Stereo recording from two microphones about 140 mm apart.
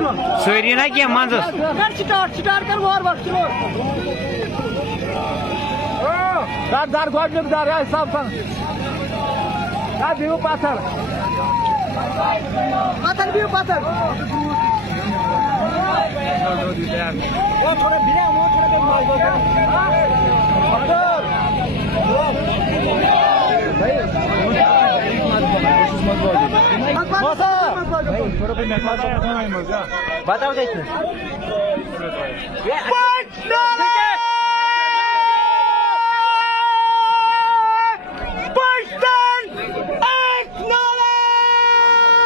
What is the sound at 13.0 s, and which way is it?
Speech, 25° right (ahead or behind).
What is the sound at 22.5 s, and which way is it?
Vehicle, 90° right.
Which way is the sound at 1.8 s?
25° right (ahead or behind).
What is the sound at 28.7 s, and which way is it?
A man's voice, 15° right (ahead or behind).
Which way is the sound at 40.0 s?
40° right (ahead or behind).